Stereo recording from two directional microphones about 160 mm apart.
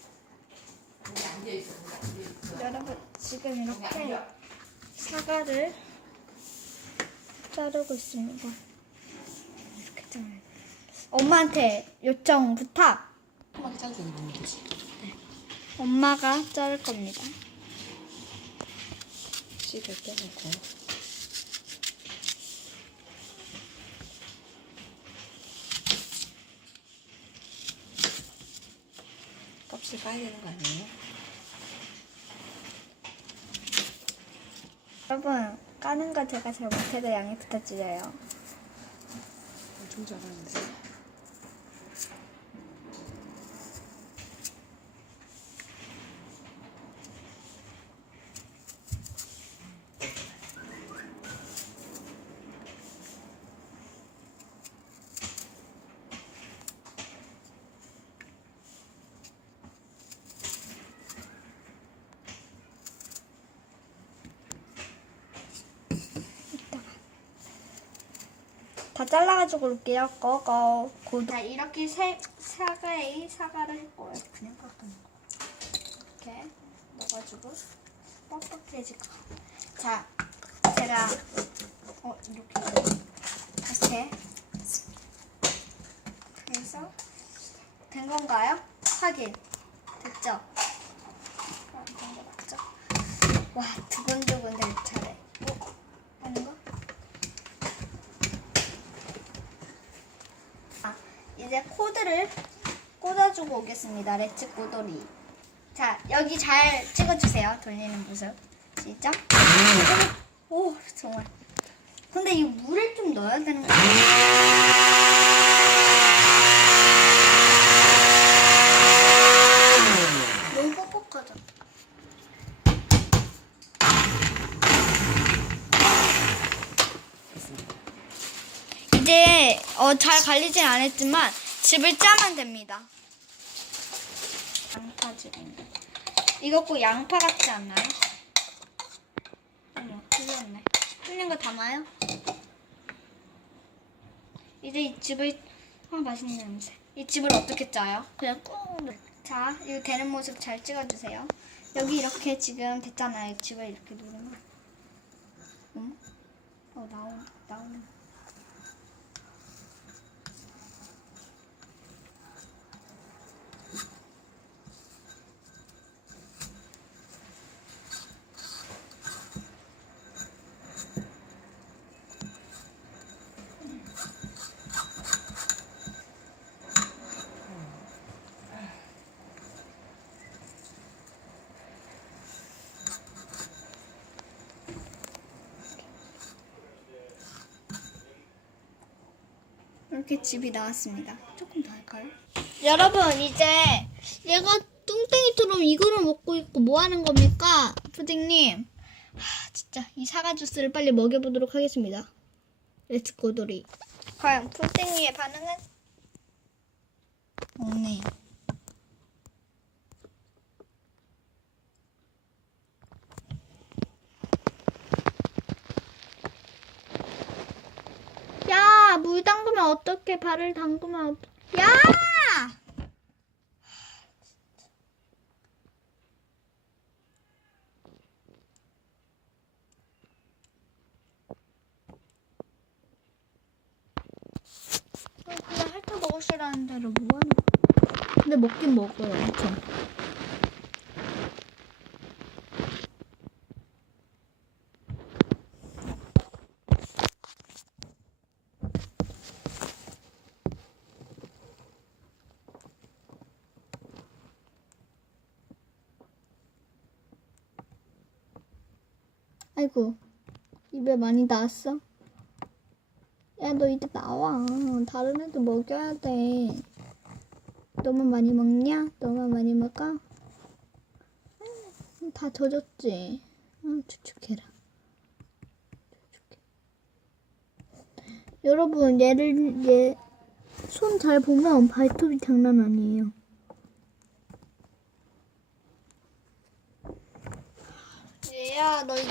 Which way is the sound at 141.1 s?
80° left.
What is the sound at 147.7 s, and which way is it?
A child's voice, 55° left (ahead or behind).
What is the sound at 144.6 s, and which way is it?
A woman's voice, 65° left (ahead or behind).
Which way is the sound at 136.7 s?
55° left (ahead or behind).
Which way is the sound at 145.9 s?
55° left (ahead or behind).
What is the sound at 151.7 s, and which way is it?
Speech, 40° left (ahead or behind).